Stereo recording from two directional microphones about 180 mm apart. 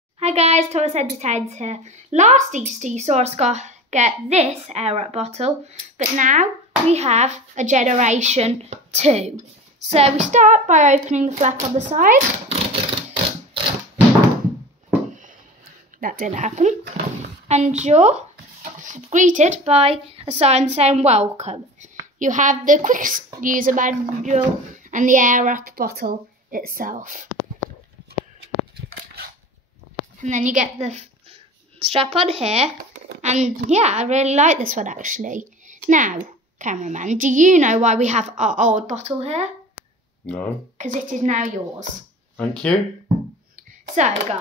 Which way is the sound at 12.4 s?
30° right (ahead or behind).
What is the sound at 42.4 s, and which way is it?
Speech, 5° left (ahead or behind).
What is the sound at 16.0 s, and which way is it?
A woman's voice, 50° right (ahead or behind).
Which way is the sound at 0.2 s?
35° right (ahead or behind).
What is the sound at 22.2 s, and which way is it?
A woman's voice, 45° right (ahead or behind).